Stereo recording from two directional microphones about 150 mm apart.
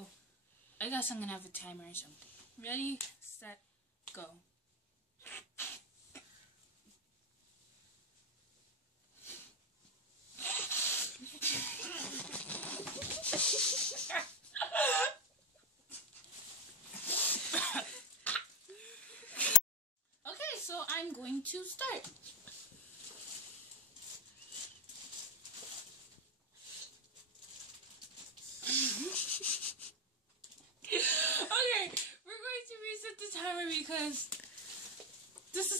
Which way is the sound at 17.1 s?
10° left (ahead or behind).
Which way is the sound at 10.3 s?
15° left (ahead or behind).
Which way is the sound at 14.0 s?
10° left (ahead or behind).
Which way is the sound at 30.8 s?
10° left (ahead or behind).